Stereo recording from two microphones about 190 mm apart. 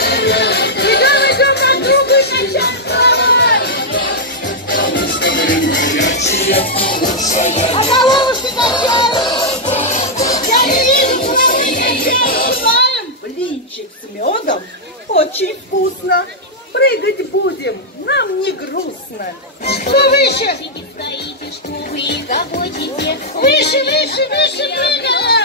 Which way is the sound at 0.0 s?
60° left (ahead or behind).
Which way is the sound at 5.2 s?
60° left (ahead or behind).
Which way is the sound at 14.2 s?
55° left (ahead or behind).